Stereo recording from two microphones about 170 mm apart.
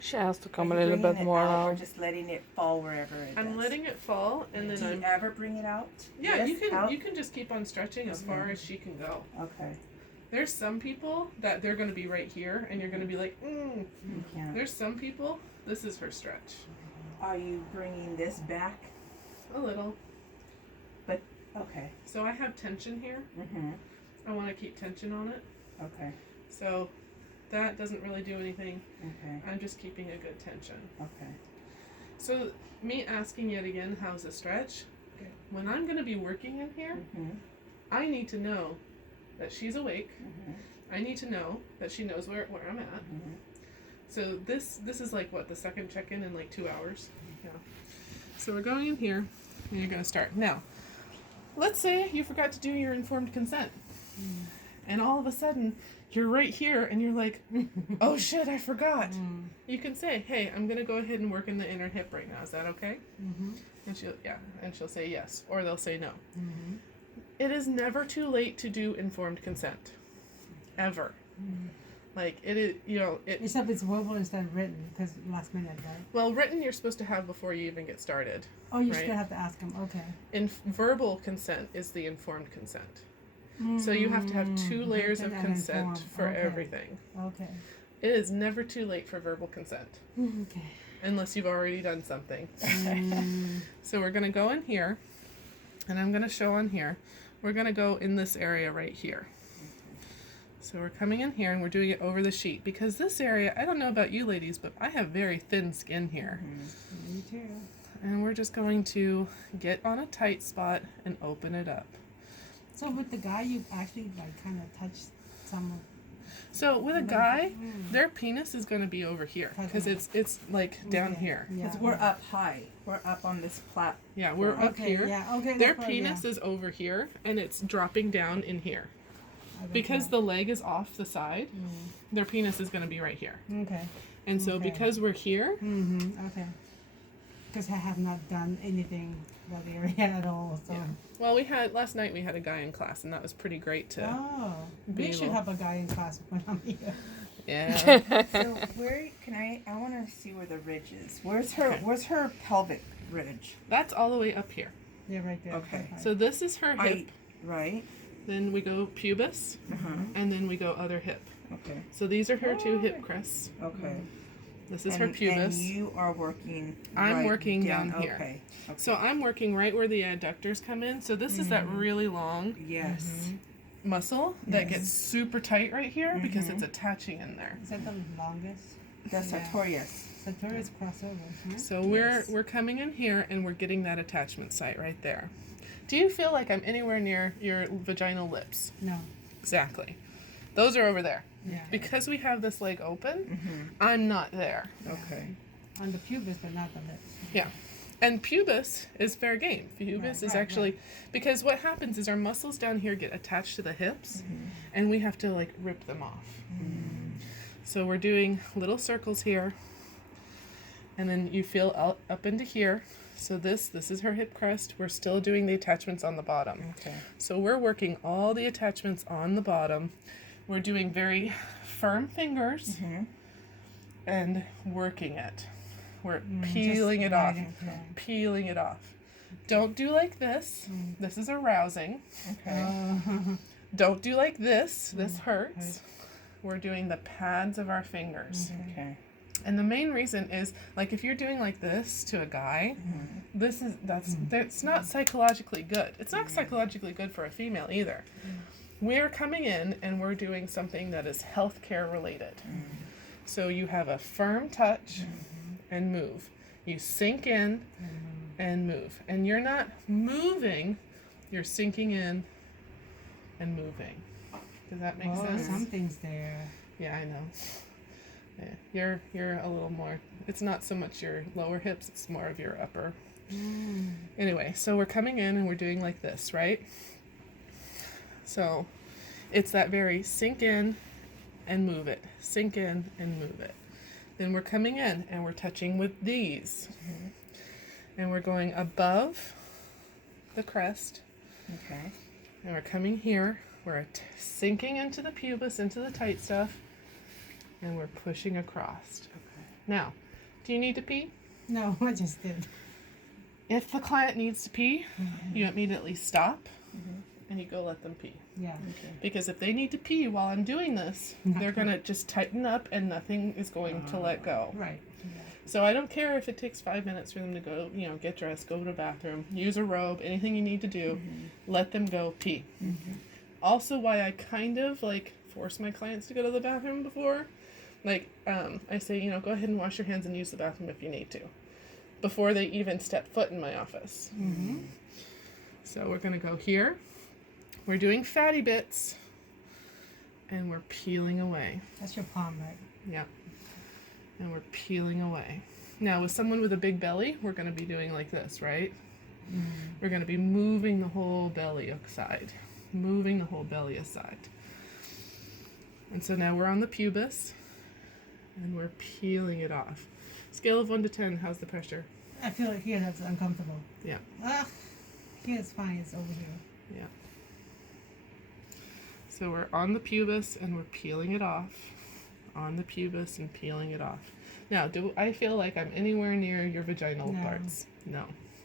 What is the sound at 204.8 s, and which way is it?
A woman's voice, 60° left (ahead or behind).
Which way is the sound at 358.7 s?
55° left (ahead or behind).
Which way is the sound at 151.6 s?
50° left (ahead or behind).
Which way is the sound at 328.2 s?
50° left (ahead or behind).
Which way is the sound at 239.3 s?
50° left (ahead or behind).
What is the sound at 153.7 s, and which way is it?
Speech, 45° left (ahead or behind).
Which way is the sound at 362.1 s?
60° left (ahead or behind).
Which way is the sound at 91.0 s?
60° left (ahead or behind).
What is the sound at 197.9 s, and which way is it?
A woman's voice, 60° left (ahead or behind).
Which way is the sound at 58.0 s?
60° left (ahead or behind).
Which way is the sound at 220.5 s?
40° left (ahead or behind).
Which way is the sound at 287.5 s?
70° left (ahead or behind).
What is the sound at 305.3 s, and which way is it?
Speech, 45° left (ahead or behind).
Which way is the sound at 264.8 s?
55° left (ahead or behind).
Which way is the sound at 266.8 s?
65° left (ahead or behind).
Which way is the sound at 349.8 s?
50° left (ahead or behind).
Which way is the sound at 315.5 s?
45° left (ahead or behind).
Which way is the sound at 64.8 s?
55° left (ahead or behind).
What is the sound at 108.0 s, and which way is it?
Speech, 70° left (ahead or behind).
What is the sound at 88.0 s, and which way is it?
Speech, 55° left (ahead or behind).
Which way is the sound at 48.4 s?
75° left (ahead or behind).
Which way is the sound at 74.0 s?
35° left (ahead or behind).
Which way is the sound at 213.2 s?
60° left (ahead or behind).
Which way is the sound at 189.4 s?
55° left (ahead or behind).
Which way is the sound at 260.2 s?
75° left (ahead or behind).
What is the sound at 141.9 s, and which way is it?
Speech, 60° left (ahead or behind).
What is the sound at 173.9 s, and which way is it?
Speech, 55° left (ahead or behind).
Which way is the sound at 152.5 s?
25° left (ahead or behind).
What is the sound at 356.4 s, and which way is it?
Speech, 55° left (ahead or behind).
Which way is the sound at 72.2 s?
50° left (ahead or behind).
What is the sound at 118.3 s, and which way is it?
Speech, 65° left (ahead or behind).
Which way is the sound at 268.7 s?
60° left (ahead or behind).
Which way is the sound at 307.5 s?
45° left (ahead or behind).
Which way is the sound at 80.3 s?
60° left (ahead or behind).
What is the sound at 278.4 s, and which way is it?
Speech, 60° left (ahead or behind).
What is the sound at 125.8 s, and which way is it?
Speech, 40° left (ahead or behind).